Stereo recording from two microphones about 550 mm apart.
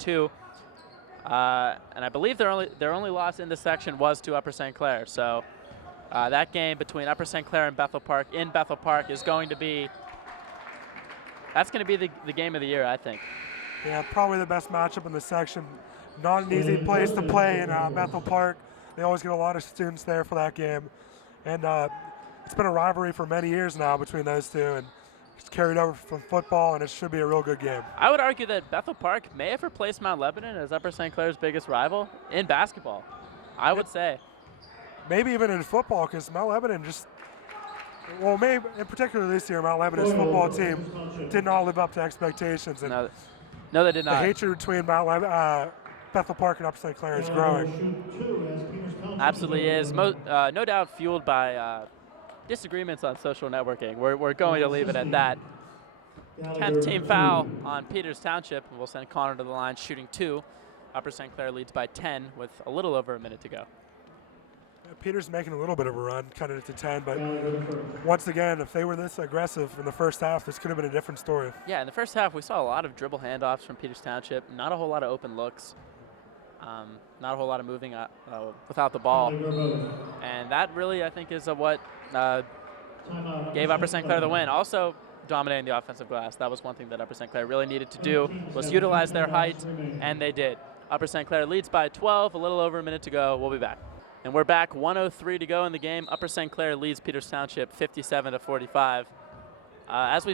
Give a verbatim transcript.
two. Uh, and I believe their only, their only loss in this section was to Upper Saint Clair. So uh, that game between Upper Saint Clair and Bethel Park in Bethel Park is going to be, that's going to be the, the game of the year, I think. Yeah, probably the best matchup in the section. Not an easy place to play in uh, Bethel Park. They always get a lot of students there for that game. And uh, it's been a rivalry for many years now between those two, and it's carried over from football, and it should be a real good game. I would argue that Bethel Park may have replaced Mount Lebanon as Upper Saint Clair's biggest rival in basketball, I would say. Maybe even in football, because Mount Lebanon just, well, maybe in particular this year, Mount Lebanon's football team did not live up to expectations. And no, no they did not. The hatred between Mount Le uh, Bethel Park and Upper Saint Clair is growing. Absolutely is. Mo uh, no doubt fueled by uh, disagreements on social networking. We're, we're going to leave it at that. tenth team foul on Peters Township. We'll send Connor to the line shooting two. Upper Saint Clair leads by ten with a little over a minute to go. Yeah, Peters making a little bit of a run, cutting it to ten, but once again, if they were this aggressive in the first half, this could have been a different story. Yeah, in the first half, we saw a lot of dribble handoffs from Peters Township, not a whole lot of open looks. Um, not a whole lot of moving uh, uh, without the ball. And that really, I think, is uh, what uh, gave Upper Saint Clair the win. Also dominating the offensive glass. That was one thing that Upper Saint Clair really needed to do, was utilize their height, and they did. Upper Saint Clair leads by twelve, a little over a minute to go. We'll be back. And we're back, one oh three to go in the game. Upper Saint Clair leads Peters Township fifty-seven to forty-five. Uh, as we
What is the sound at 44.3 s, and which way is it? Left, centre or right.
Speech, left.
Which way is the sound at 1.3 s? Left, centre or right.
Right.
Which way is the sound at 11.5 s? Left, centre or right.
Right.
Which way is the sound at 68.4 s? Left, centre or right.
Left.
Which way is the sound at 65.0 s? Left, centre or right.
Left.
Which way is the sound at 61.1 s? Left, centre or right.
Right.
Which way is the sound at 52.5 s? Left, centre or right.
Right.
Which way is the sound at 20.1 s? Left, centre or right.
Left.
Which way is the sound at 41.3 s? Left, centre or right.
Left.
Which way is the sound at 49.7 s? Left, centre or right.
Right.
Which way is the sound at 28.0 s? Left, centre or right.
Right.